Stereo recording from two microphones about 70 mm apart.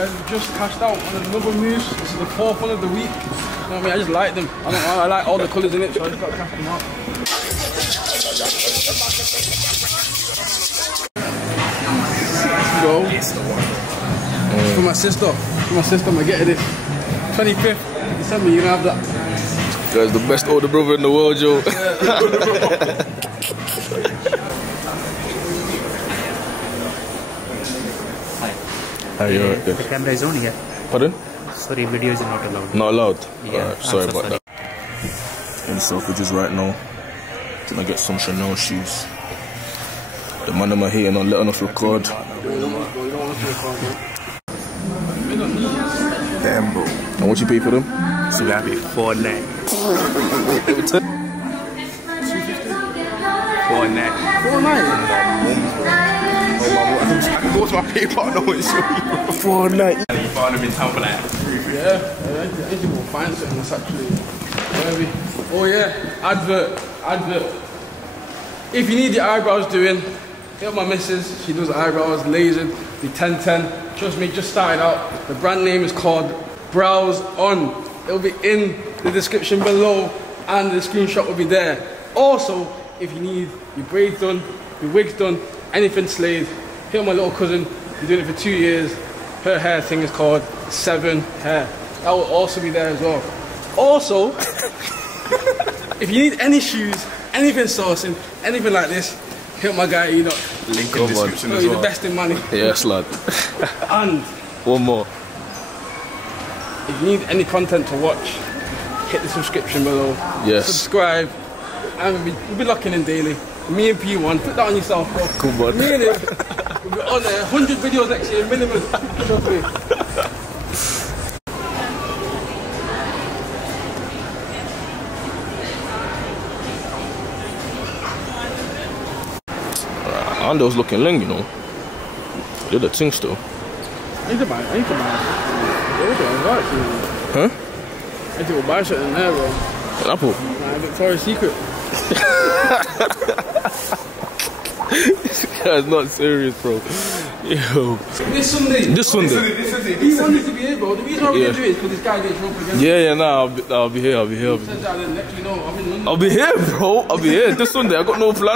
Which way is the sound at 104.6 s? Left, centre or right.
Centre.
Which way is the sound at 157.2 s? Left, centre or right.
Centre.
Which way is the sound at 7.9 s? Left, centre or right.
Centre.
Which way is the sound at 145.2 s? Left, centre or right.
Centre.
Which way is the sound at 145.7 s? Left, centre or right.
Centre.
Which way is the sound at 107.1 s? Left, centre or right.
Centre.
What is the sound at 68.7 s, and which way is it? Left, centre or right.
A man's voice, centre.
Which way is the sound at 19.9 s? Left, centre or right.
Centre.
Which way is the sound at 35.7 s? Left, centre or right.
Left.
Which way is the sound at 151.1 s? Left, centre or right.
Centre.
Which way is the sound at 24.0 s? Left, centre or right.
Centre.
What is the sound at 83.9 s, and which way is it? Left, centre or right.
A man's voice, centre.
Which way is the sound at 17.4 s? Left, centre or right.
Left.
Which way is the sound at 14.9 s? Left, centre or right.
Left.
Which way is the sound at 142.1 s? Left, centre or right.
Centre.